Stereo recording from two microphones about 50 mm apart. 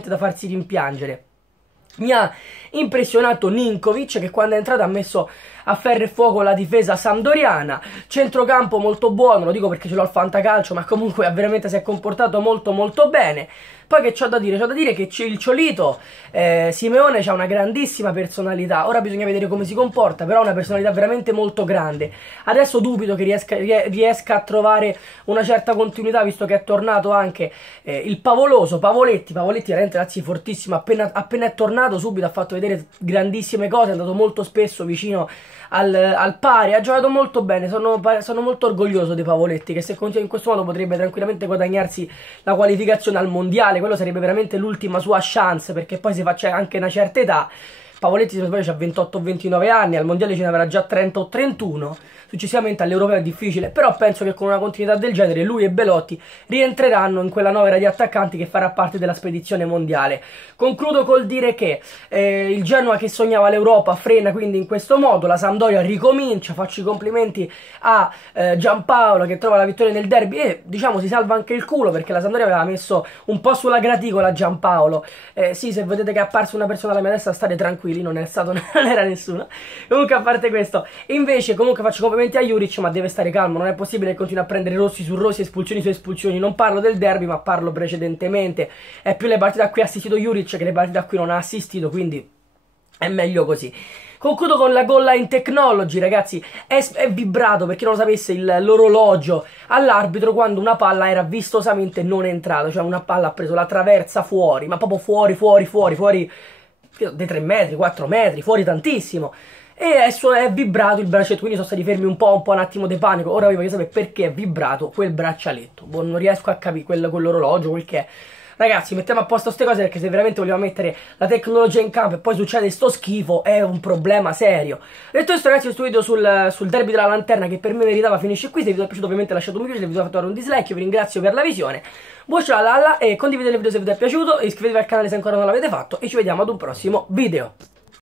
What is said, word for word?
da farsi rimpiangere. Mi ha impressionato Ninkovic, che quando è entrato ha messo a ferro e fuoco la difesa sampdoriana. Centrocampo molto buono, lo dico perché ce l'ho al fantacalcio, ma comunque veramente si è comportato molto molto bene. Poi che c'ho da dire? C'ho da dire che il Ciolito, eh, Simeone, ha una grandissima personalità. Ora bisogna vedere come si comporta, però ha una personalità veramente molto grande. Adesso dubito che riesca, riesca a trovare una certa continuità, visto che è tornato anche eh, il Pavoloso, Pavoletti. Pavoletti veramente, ragazzi, fortissimo. Appena, appena è tornato subito ha fatto vedere grandissime cose, è andato molto spesso vicino al, al pari, ha giocato molto bene. Sono, sono molto orgoglioso dei Pavoletti, che se continua in questo modo potrebbe tranquillamente guadagnarsi la qualificazione al mondiale. Quello sarebbe veramente l'ultima sua chance, perché poi si faccia anche una certa età. Pavoletti, se non sbaglio, ha ventotto ventinove anni, al mondiale ce ne avrà già trenta o trentuno, successivamente all'europeo è difficile, però penso che con una continuità del genere lui e Belotti rientreranno in quella novera di attaccanti che farà parte della spedizione mondiale. Concludo col dire che eh, il Genoa, che sognava l'Europa, frena quindi in questo modo, la Sampdoria ricomincia. Faccio i complimenti a eh, Giampaolo, che trova la vittoria nel derby e, diciamo, si salva anche il culo, perché la Sampdoria aveva messo un po' sulla graticola Giampaolo. Eh, sì, se vedete che è apparsa una persona alla mia destra, state tranquilli, non è stato, non era nessuno. Comunque, a parte questo, invece comunque faccio complimenti a Juric, ma deve stare calmo, non è possibile che continui a prendere rossi su rossi, espulsioni su espulsioni. Non parlo del derby, ma parlo precedentemente. È più le partite a cui ha assistito Juric che le partite a cui non ha assistito, quindi è meglio così. Concludo con la Goal Line Technology, ragazzi. È, è vibrato, per chi non lo sapesse, l'orologio all'arbitro quando una palla era vistosamente non entrata, cioè una palla ha preso la traversa fuori, ma proprio fuori, fuori, fuori, fuori dei tre metri, quattro metri, fuori tantissimo. E adesso è vibrato il braccialetto, quindi sono stati fermi un po', un po' un attimo di panico. Ora vi voglio sapere perché è vibrato quel braccialetto. Boh, non riesco a capire quel, quell'orologio, quel che è. Ragazzi, mettiamo a posto queste cose, perché se veramente vogliamo mettere la tecnologia in campo e poi succede sto schifo, è un problema serio. Detto questo, ragazzi, questo video sul, sul derby della Lanterna, che per me meritava, finisce qui. Se il video è piaciuto, ovviamente lasciate un mi piace, se il video ha fatto un dislike, io vi ringrazio per la visione. Buon ciao alla e condividete il video se vi è piaciuto, iscrivetevi al canale se ancora non l'avete fatto e ci vediamo ad un prossimo video.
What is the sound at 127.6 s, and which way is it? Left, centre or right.
Speech, left.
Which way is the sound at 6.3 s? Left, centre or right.
Centre.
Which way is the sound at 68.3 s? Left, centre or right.
Left.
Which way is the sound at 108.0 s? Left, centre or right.
Centre.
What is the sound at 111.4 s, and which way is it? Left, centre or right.
Speech, left.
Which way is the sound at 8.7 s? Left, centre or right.
Centre.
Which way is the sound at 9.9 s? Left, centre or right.
Centre.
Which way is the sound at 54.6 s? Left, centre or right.
Left.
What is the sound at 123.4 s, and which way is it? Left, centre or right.
Speech, centre.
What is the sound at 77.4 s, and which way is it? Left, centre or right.
Speech, left.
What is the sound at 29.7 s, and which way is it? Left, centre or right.
Speech, left.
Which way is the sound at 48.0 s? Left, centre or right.
Centre.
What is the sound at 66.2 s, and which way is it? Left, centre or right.
Speech, left.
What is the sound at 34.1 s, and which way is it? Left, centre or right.
Speech, left.